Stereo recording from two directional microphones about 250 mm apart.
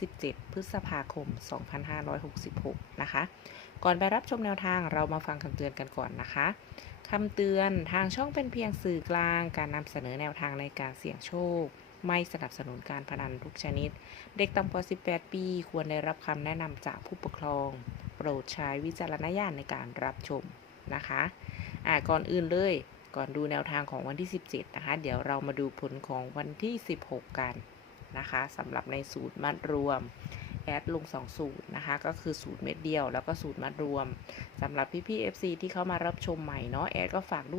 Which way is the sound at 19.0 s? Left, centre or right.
Centre.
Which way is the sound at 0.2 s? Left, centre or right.
Centre.